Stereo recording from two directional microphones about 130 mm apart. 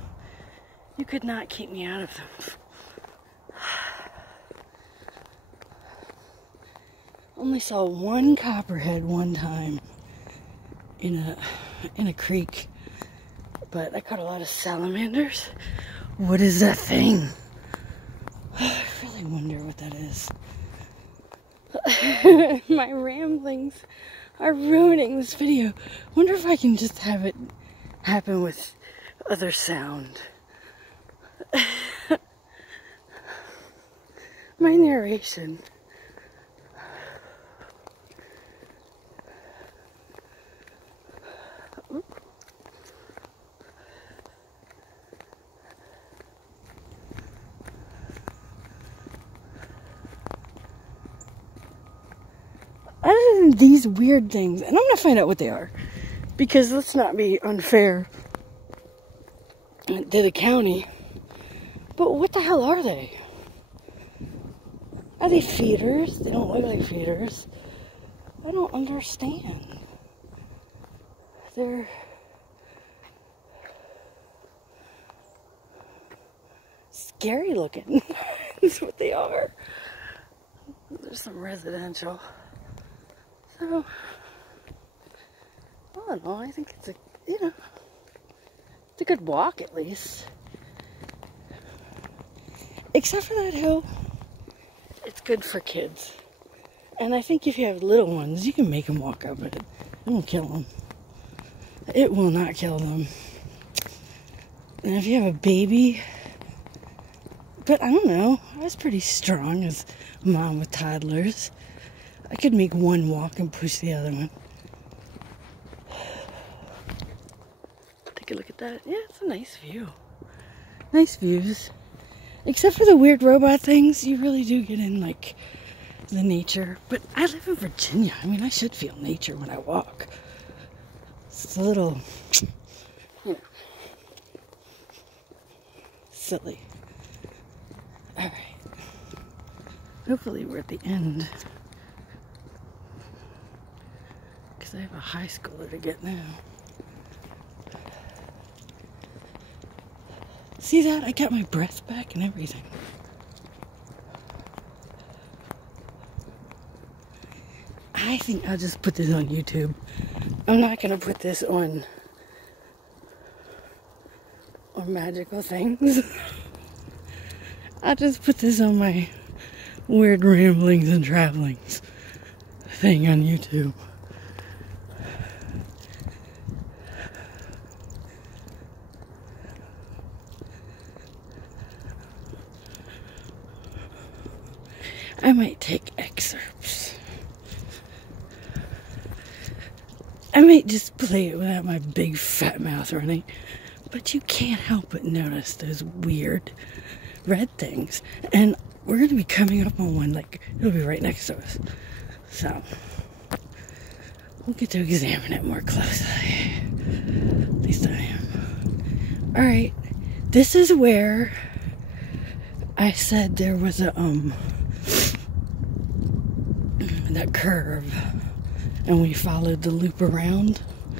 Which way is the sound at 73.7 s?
50° right (ahead or behind).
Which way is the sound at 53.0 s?
15° right (ahead or behind).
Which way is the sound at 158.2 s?
25° right (ahead or behind).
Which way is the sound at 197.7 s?
55° right (ahead or behind).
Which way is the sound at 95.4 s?
30° right (ahead or behind).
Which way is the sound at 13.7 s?
35° right (ahead or behind).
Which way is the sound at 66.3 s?
40° right (ahead or behind).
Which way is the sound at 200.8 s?
90° right.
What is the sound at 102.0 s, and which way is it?
Speech, 75° right (ahead or behind).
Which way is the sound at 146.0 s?
40° right (ahead or behind).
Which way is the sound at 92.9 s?
50° right (ahead or behind).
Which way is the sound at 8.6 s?
25° right (ahead or behind).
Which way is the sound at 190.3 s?
90° right.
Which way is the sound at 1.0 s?
10° right (ahead or behind).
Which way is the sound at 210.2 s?
50° right (ahead or behind).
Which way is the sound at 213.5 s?
65° right (ahead or behind).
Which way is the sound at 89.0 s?
35° right (ahead or behind).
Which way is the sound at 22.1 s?
35° right (ahead or behind).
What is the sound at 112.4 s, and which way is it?
Speech, 75° right (ahead or behind).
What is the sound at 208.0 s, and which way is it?
Whispering, 90° right.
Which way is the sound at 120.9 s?
20° right (ahead or behind).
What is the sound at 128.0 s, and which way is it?
Speech, 35° right (ahead or behind).